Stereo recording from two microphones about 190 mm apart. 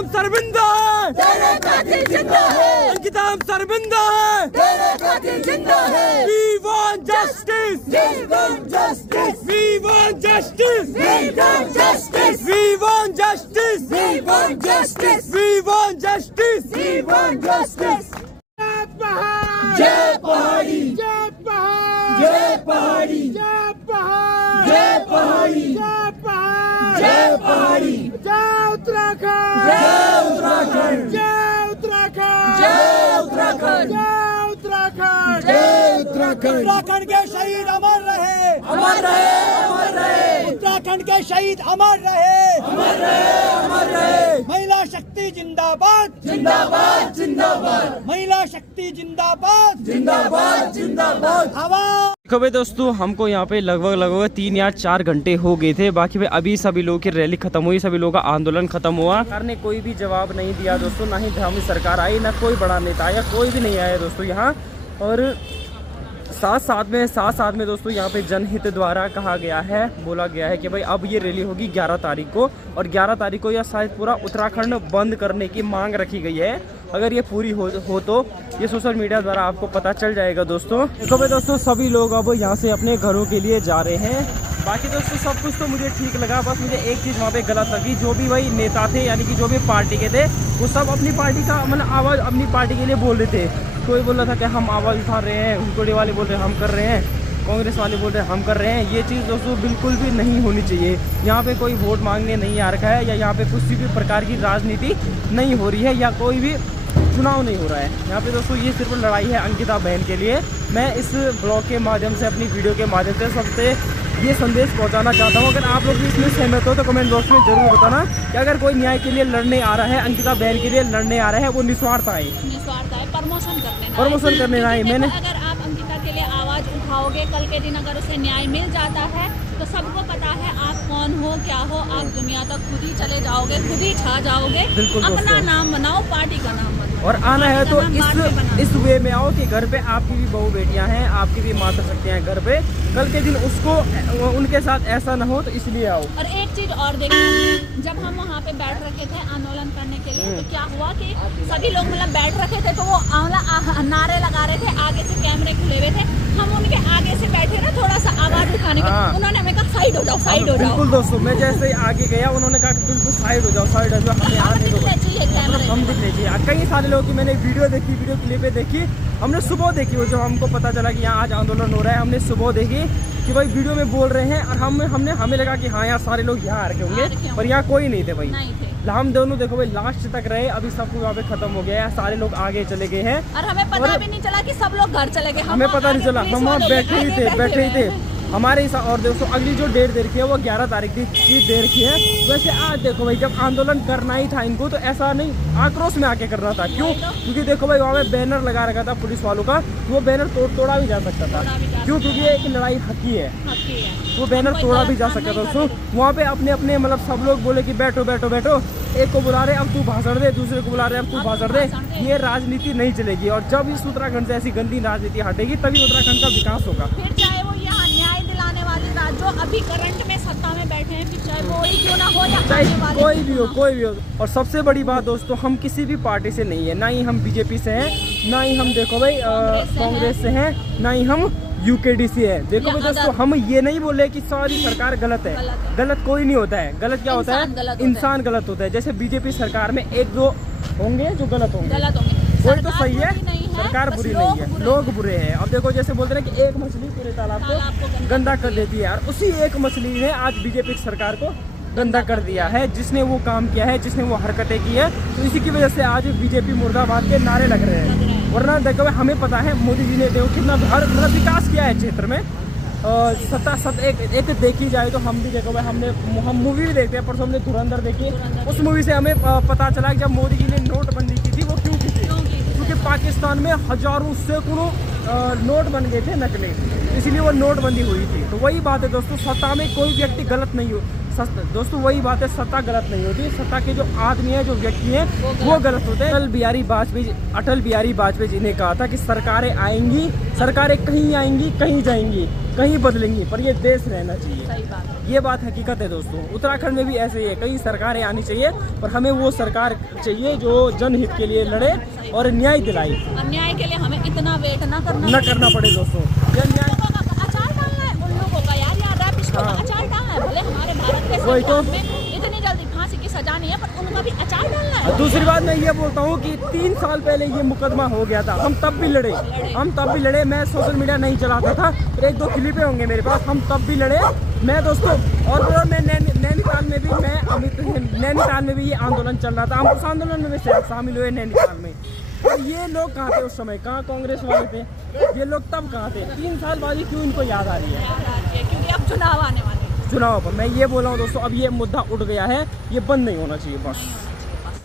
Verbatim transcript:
शर्मिंदा है, तेरे कातिल जिंदा है, इंतकाम शर्मिंदा है, तेरे कातिल जिंदा है। We want justice, we want justice, we want justice, we want justice, we want justice, we want justice, we want justice, we want justice. जय पहाड़ी, जय पहाड़ी, जय पहाड़ी, जय पहाड़ी, जय पहाड़ी, जय पहाड़ी, जय पहाड़ी, जय उत्तराखंड, जय उत्तराखंड, जय उत्तराखंड, जय उत्तराखंड, जय उत्तराखंड, जय उत्तराखंड। उत्तराखंड के शहीद अमर रहे, अमर रहे, अमर रहे। उत्तराखंड के शहीद अमर रहे, अमर रहे, अमर रहे। महिला शक्ति जिंदाबाद, जिंदाबाद, जिंदाबाद। महिला शक्ति जिंदाबाद, जिंदाबाद, जिंदाबाद। आवाज देखो भाई दोस्तों, हमको यहाँ पे लगभग लगभग तीन या चार घंटे हो गए थे। बाकी भाई अभी सभी लोगों की रैली खत्म हुई, सभी लोगों का आंदोलन खत्म हुआ। सरकार ने कोई भी जवाब नहीं दिया दोस्तों, ना ही धामी सरकार आई, ना कोई बड़ा नेता आया, कोई भी नहीं आया दोस्तों यहाँ। और साथ साथ में साथ साथ में दोस्तों यहाँ पे जनहित द्वारा कहा गया है, बोला गया है कि भाई अब ये रैली होगी ग्यारह तारीख को, और ग्यारह तारीख को यह शायद पूरा उत्तराखंड बंद करने की मांग रखी गई है। अगर ये पूरी हो, हो तो ये सोशल मीडिया द्वारा आपको पता चल जाएगा दोस्तों। देखो भाई दोस्तों, सभी लोग अब यहाँ से अपने घरों के लिए जा रहे हैं। बाकी दोस्तों सब कुछ तो मुझे ठीक लगा, बस मुझे एक चीज़ वहाँ पे गलत लगी। जो भी भाई नेता थे, यानी कि जो भी पार्टी के थे, वो सब अपनी पार्टी का मतलब आवाज़ अपनी पार्टी के लिए बोल रहे थे। कोई बोल रहा था कि हम आवाज़ उठा रहे हैं, हुडकोड़ी वाले बोल रहे हैं हम कर रहे हैं, कांग्रेस वाले बोल रहे हैं हम कर रहे हैं। ये चीज़ दोस्तों बिल्कुल भी नहीं होनी चाहिए। यहाँ पे कोई वोट मांगने नहीं आ रखा है, या यहाँ पे किसी भी प्रकार की राजनीति नहीं हो रही है, या कोई भी चुनाव नहीं हो रहा है। यहाँ पे दोस्तों ये सिर्फ लड़ाई है अंकिता बहन के लिए। मैं इस ब्लॉग के माध्यम से, अपनी वीडियो के माध्यम से सबसे ये संदेश पहुंचाना चाहता हूं। अगर आप लोग भी इसमें सहमत हो तो कमेंट बॉक्स में जरूर बताना कि अगर कोई न्याय के लिए लड़ने आ रहा है, अंकिता बहन के लिए लड़ने आ रहा है, वो निस्वार्थ आए, निस्वार्थ आए, प्रमोशन करने प्रमोशन करने आए। मैंने अगर आप अंकिता के लिए आवाज़ उठाओगे, कल के दिन अगर उसे न्याय मिल जाता है तो सबको पता है आप कौन हो, क्या हो। आप दुनिया तक खुद ही चले जाओगे, खुद ही छा जाओगे। अपना नाम बनाओ, पार्टी का नाम बनाओ। और आना है तो इस इस वे में आओ कि घर पे आपकी भी बहू बेटियां हैं, आपकी भी माता शक्तियां हैं घर पे। कल के दिन उसको उनके साथ ऐसा ना हो, तो इसलिए आओ। और एक चीज और देखिए, जब हम वहाँ पे बैठ रखे थे आंदोलन करने के लिए, तो क्या हुआ कि सभी लोग मतलब बैठ रखे थे, तो वो नारे लगा रहे थे, आगे से कैमरे खुले हुए थे, हम उनके आगे से बैठे ना थोड़ा सा आवाज उठाने के, उन्होंने हमें कहा साइड हो जाओ, साइड हो जाओ। बिल्कुल दोस्तों, मैं जैसे ही आगे गया उन्होंने कहा बिल्कुल साइड हो जाओ, साइड हो जाओ, हमें यहाँ नहीं चाहिए, हम दिखने चाहिए। कई सारे लोगों की मैंने वीडियो देखी, वीडियो क्लिपें देखी, हमने सुबह देखी, वो जो हमको पता चला कि यहाँ आज आंदोलन हो रहा है, हमने सुबह देखी कि भाई वीडियो में बोल रहे हैं, और हम हमने हमें लगा कि हाँ यार सारे लोग यहाँ आ रखे होंगे, पर यहाँ कोई नहीं थे भाई। हम दोनों देखो भाई लास्ट तक रहे, अभी सब कुछ यहाँ पे खत्म हो गया है, सारे लोग आगे चले गए हैं और हमें पता और भी नहीं चला कि सब लोग घर चले गए। हमें पता नहीं चला, हम वहाँ बैठे ही थे बैठे ही थे हमारे हिसाब। और दोस्तों अगली जो डेट दे रखी है वो ग्यारह तारीख की दे रखी है। वैसे आज देखो भाई जब आंदोलन करना ही था इनको तो ऐसा नहीं आक्रोश में आके करना था, क्यों? क्योंकि देखो भाई वहाँ पे बैनर लगा रखा था पुलिस वालों का, वो बैनर तोड़ तोड़ा भी जा सकता था, क्यों? क्योंकि ये एक लड़ाई हकी है, वो बैनर तोड़ा भी जा सकता था दोस्तों। वहाँ पे अपने अपने मतलब सब लोग बोले कि बैठो बैठो बैठो, एक को बुला रहे अब तू भाषण दे, दूसरे को बुला रहे अब तू भाषण दे। ये राजनीति नहीं चलेगी और जब इस उत्तराखंड से ऐसी गंदी राजनीति हटेगी तभी उत्तराखंड का विकास होगा। फिर चाहे वो यहाँ न्याय दिलाने वाले जो अभी करंट में सत्ता में बैठे हैं, फिर चाहे वो ही क्यों ना हो या चाहे कोई भी हो कोई भी हो। और सबसे बड़ी बात दोस्तों हम किसी भी पार्टी से नहीं है, ना ही हम बीजेपी से हैं, ना ही हम देखो भाई कांग्रेस से हैं, ना ही हम यूकेडी से है। देखो भाई दोस्तों हम ये नहीं बोले कि सारी सरकार गलत है, गलत कोई नहीं होता है। गलत क्या होता है? इंसान गलत होता है। जैसे बीजेपी सरकार में एक दो होंगे जो गलत होंगे, गलत होंगे, कोई तो सही है, सरकार बुरी नहीं है, लोग बुरे हैं। अब देखो जैसे बोलते हैं कि एक मछली पूरे तालाब को गंदा कर देती है, और उसी एक मछली ने आज बीजेपी सरकार को गंदा कर दिया है, जिसने वो काम किया है, जिसने वो हरकतें की है। तो इसी की वजह से आज बीजेपी मुर्दाबाद के नारे लग रहे हैं। वरना देखो हमें पता है मोदी जी ने देखो कितना हर मतलब विकास किया है क्षेत्र में। सत्ता सत एक एक देखी जाए तो हम भी देखो भाई हमने हम मूवी भी देखते हैं, परसों हमने धुरंधर देखी, उस मूवी से हमें पता चला कि जब मोदी जी ने नोटबंदी की थी वो क्यों की थी, क्योंकि पाकिस्तान में हजारों सैकड़ों नोट बन गए थे नकली, इसलिए वो नोटबंदी हुई थी। तो वही बात है दोस्तों, सत्ता में कोई व्यक्ति गलत नहीं हो दोस्तों, वही बात है, सत्ता गलत नहीं होती, सत्ता के जो आदमी है जो व्यक्ति हैं वो गलत होते हैं। अटल बिहारी वाजपेयी अटल बिहारी वाजपेयी जी ने कहा था कि सरकारें आएंगी, सरकारें कहीं आएंगी कहीं जाएंगी कहीं बदलेंगी, पर ये देश रहना चाहिए। सही बात। ये बात हकीकत है दोस्तों। उत्तराखंड में भी ऐसे ही है, कई सरकारें आनी चाहिए, पर हमें वो सरकार चाहिए जो जनहित के लिए लड़े और न्याय दिलाए। न्याय के लिए हमें इतना वेट ना करना न करना पड़े दोस्तों। वही तो इतनी जल्दी फांसी की सजा नहीं है, पर उनका भी अचार डालना है। दूसरी बात मैं ये बोलता हूँ कि तीन साल पहले ये मुकदमा हो गया था, हम तब भी लड़े हम तब भी लड़े मैं सोशल मीडिया नहीं चलाता था, फिर एक दो क्लिपें होंगे मेरे पास, हम तब भी लड़े मैं दोस्तों। और मैं नैनीताल में भी मैं अमित नैनीताल में भी ये आंदोलन चल रहा था, हम उस आंदोलन में शामिल हुए नैनीताल में। और ये लोग कहाँ थे उस समय? कहाँ कांग्रेस वाले थे? ये लोग तब कहाँ थे? तीन साल बाद ही क्यों इनको याद आ रही है? क्योंकि अब चुनाव आने वाले, चुनाव पर मैं ये बोल रहा हूँ दोस्तों, अब ये मुद्दा उठ गया है, ये बंद नहीं होना चाहिए बस।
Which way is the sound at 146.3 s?
30° left (ahead or behind).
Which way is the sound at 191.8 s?
10° left (ahead or behind).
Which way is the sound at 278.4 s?
15° left (ahead or behind).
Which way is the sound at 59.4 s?
10° left (ahead or behind).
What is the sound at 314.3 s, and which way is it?
Speech, 25° left (ahead or behind).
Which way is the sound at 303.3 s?
35° left (ahead or behind).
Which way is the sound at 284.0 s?
10° left (ahead or behind).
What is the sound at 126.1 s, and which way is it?
Vehicle, 30° left (ahead or behind).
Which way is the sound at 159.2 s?
30° left (ahead or behind).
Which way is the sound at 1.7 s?
60° right (ahead or behind).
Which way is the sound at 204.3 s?
5° left (ahead or behind).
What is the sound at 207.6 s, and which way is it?
Speech, 15° left (ahead or behind).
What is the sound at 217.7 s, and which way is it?
Vehicle, 20° left (ahead or behind).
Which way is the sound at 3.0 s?
Centre (ahead or behind).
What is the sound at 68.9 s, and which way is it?
Speech, 10° left (ahead or behind).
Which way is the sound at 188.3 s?
10° left (ahead or behind).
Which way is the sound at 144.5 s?
10° left (ahead or behind).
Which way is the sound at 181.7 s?
15° left (ahead or behind).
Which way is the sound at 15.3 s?
Centre (ahead or behind).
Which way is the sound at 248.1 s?
15° left (ahead or behind).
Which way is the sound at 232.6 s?
25° left (ahead or behind).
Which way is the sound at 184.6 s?
30° left (ahead or behind).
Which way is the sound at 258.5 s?
15° left (ahead or behind).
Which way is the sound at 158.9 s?
15° left (ahead or behind).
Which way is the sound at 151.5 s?
35° left (ahead or behind).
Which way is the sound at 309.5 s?
30° left (ahead or behind).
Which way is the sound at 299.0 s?
15° left (ahead or behind).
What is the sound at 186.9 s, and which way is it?
Speech, 25° left (ahead or behind).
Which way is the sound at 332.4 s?
15° left (ahead or behind).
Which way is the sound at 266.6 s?
15° left (ahead or behind).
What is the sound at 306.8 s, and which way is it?
Vehicle, 20° left (ahead or behind).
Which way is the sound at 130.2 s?
35° left (ahead or behind).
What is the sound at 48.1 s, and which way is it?
Speech, 35° right (ahead or behind).